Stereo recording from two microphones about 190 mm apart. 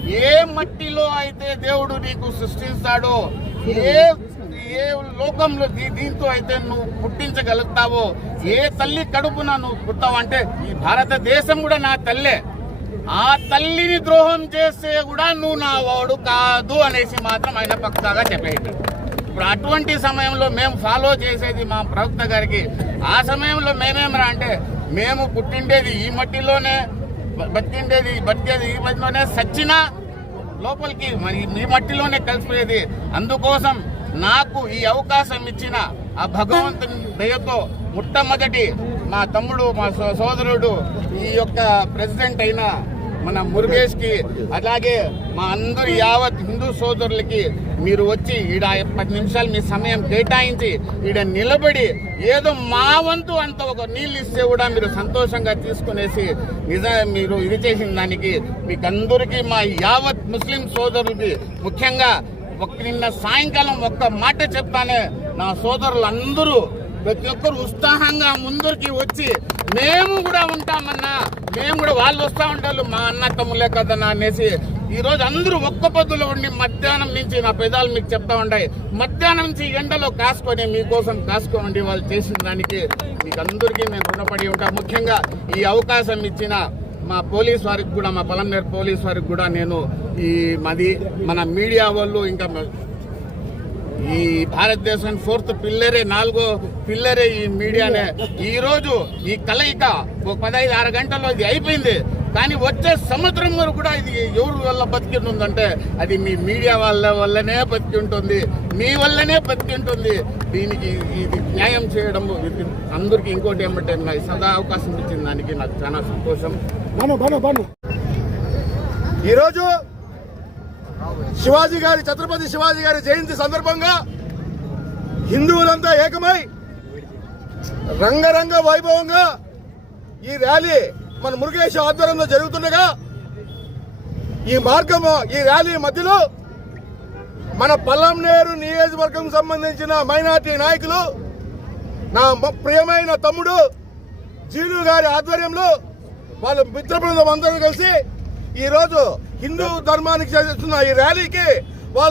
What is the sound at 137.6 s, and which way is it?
A man's voice, 10° right (ahead or behind).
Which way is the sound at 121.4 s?
15° right (ahead or behind).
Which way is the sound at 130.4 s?
15° right (ahead or behind).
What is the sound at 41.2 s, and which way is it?
Speech, 15° left (ahead or behind).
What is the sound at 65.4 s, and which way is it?
Speech, 5° right (ahead or behind).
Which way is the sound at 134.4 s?
15° right (ahead or behind).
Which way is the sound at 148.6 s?
20° right (ahead or behind).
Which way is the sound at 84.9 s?
5° right (ahead or behind).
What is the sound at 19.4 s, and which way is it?
Speech, 5° right (ahead or behind).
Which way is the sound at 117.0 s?
40° right (ahead or behind).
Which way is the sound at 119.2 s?
15° right (ahead or behind).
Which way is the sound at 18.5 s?
35° left (ahead or behind).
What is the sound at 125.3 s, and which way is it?
A man's voice, 15° right (ahead or behind).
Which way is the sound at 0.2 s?
5° right (ahead or behind).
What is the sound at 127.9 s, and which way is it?
A man's voice, 15° right (ahead or behind).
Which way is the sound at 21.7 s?
5° right (ahead or behind).